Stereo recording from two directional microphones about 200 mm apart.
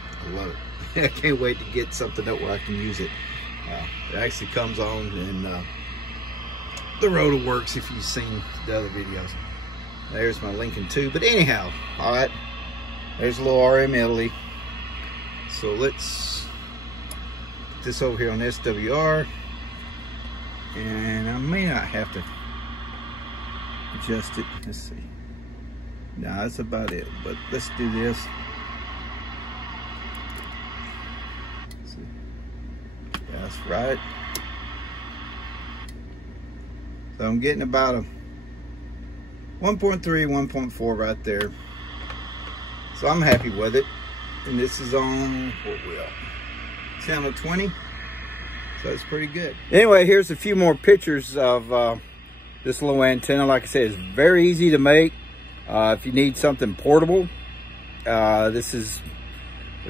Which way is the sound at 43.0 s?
15° right (ahead or behind).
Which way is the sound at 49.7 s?
10° left (ahead or behind).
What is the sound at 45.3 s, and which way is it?
Speech, 30° right (ahead or behind).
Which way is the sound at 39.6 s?
15° right (ahead or behind).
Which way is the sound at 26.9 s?
15° right (ahead or behind).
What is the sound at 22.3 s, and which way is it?
Vehicle, 25° right (ahead or behind).